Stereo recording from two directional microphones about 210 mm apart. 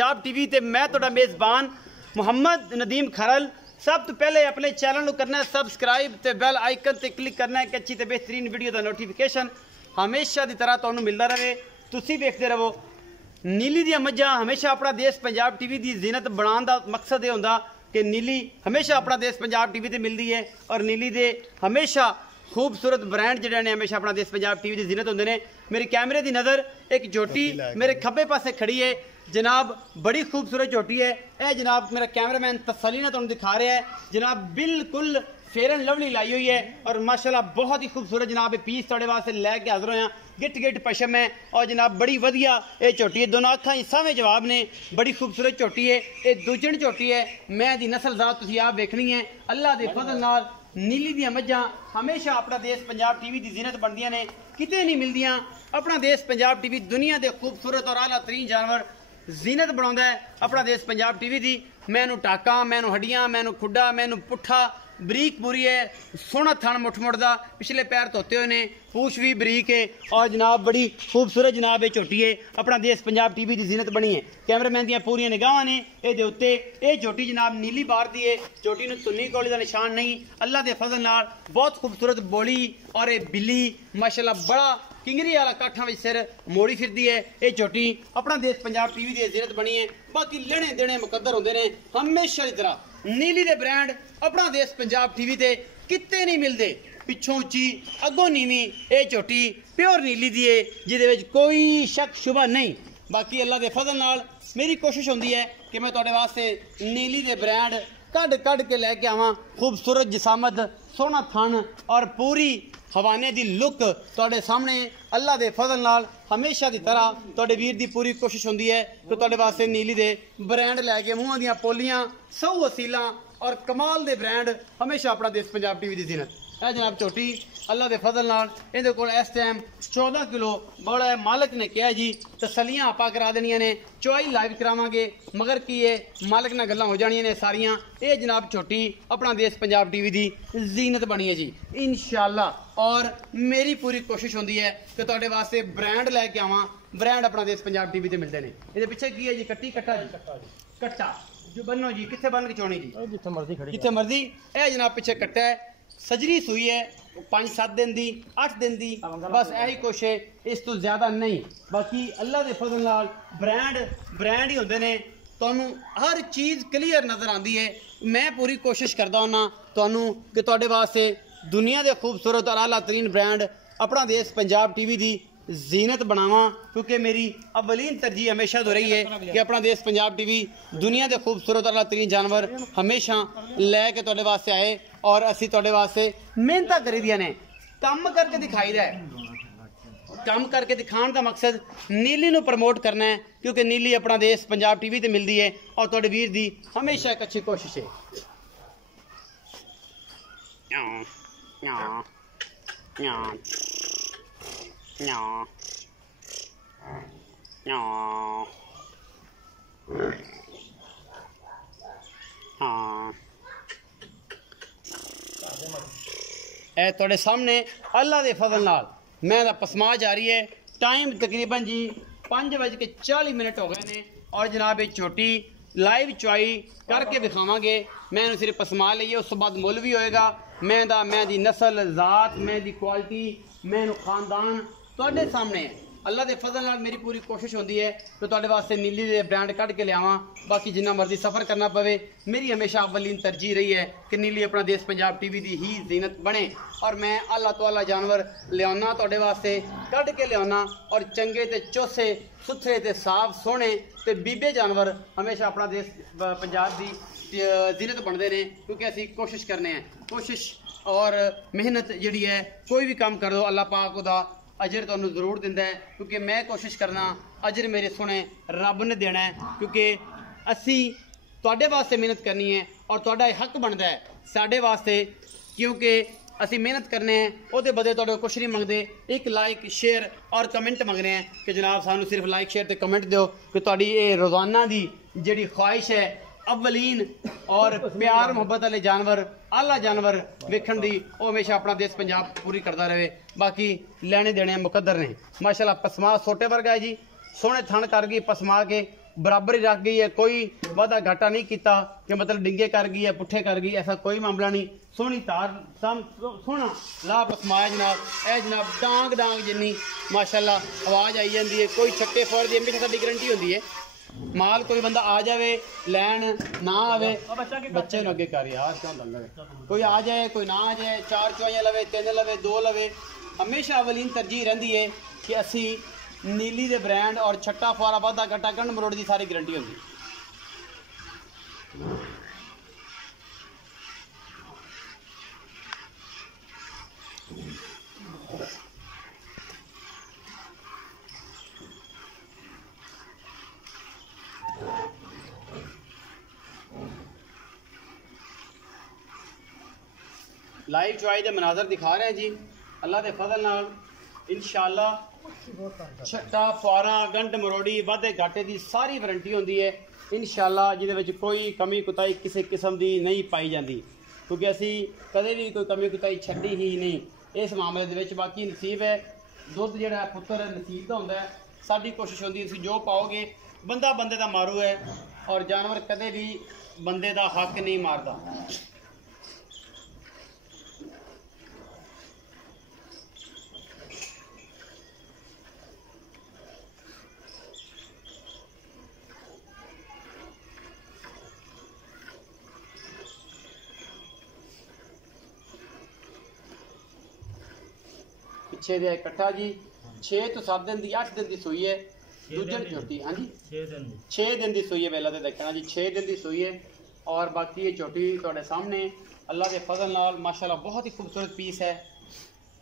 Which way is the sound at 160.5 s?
25° right (ahead or behind).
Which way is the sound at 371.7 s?
30° right (ahead or behind).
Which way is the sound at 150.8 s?
50° right (ahead or behind).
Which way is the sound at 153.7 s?
30° right (ahead or behind).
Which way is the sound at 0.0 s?
Centre (ahead or behind).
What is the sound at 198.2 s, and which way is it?
Speech, 20° right (ahead or behind).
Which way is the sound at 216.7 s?
40° right (ahead or behind).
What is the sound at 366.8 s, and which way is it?
A man's voice, 25° right (ahead or behind).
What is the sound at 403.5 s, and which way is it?
Speech, 10° right (ahead or behind).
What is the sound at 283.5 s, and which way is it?
Speech, centre (ahead or behind).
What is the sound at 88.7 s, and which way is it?
A man's voice, 15° right (ahead or behind).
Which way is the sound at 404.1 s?
25° right (ahead or behind).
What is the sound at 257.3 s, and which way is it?
A man's voice, 50° left (ahead or behind).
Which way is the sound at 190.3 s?
55° left (ahead or behind).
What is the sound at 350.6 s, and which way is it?
A man's voice, 45° right (ahead or behind).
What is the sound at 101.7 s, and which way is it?
A man's voice, 15° right (ahead or behind).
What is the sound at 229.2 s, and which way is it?
A man's voice, 55° left (ahead or behind).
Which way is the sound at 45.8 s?
50° left (ahead or behind).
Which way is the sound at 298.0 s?
45° left (ahead or behind).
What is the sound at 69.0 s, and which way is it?
A man's voice, 55° left (ahead or behind).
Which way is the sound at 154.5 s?
50° right (ahead or behind).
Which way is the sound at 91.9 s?
30° right (ahead or behind).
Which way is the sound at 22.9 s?
5° right (ahead or behind).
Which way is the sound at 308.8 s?
35° right (ahead or behind).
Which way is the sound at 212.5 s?
25° right (ahead or behind).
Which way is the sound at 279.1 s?
30° right (ahead or behind).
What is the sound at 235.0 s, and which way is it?
A man's voice, 55° left (ahead or behind).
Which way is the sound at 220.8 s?
25° right (ahead or behind).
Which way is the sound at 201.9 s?
15° right (ahead or behind).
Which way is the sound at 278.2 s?
15° left (ahead or behind).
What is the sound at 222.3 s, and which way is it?
A man's voice, 35° left (ahead or behind).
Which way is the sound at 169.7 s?
15° right (ahead or behind).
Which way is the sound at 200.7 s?
40° right (ahead or behind).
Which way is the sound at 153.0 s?
20° right (ahead or behind).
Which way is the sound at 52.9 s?
35° left (ahead or behind).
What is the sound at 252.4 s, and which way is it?
A man's voice, 55° left (ahead or behind).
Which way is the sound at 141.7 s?
10° left (ahead or behind).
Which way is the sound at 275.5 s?
55° left (ahead or behind).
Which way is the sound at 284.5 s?
35° left (ahead or behind).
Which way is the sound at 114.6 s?
20° right (ahead or behind).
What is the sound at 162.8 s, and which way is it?
Speech, 40° right (ahead or behind).